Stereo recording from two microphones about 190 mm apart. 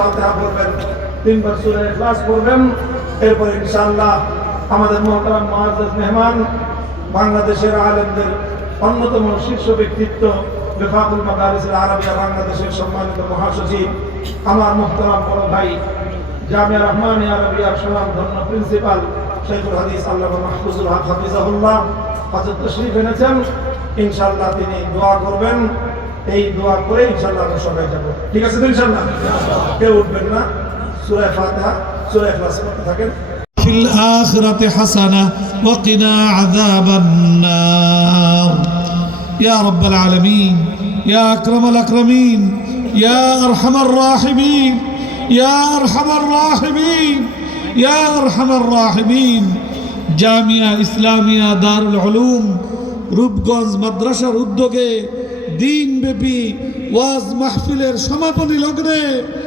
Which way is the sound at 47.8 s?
45° right (ahead or behind).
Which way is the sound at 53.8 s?
15° right (ahead or behind).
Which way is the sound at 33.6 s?
50° right (ahead or behind).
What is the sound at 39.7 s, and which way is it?
A man's voice, 50° right (ahead or behind).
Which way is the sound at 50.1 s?
35° right (ahead or behind).